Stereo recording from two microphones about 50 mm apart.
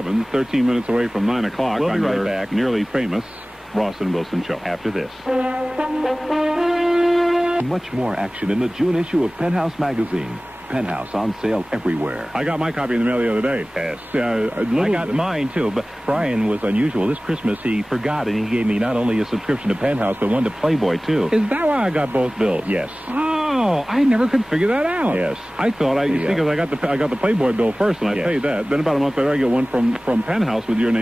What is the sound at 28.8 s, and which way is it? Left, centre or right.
Speech, centre.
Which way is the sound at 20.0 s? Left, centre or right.
Right.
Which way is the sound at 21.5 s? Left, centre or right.
Right.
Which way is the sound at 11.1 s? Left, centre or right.
Centre.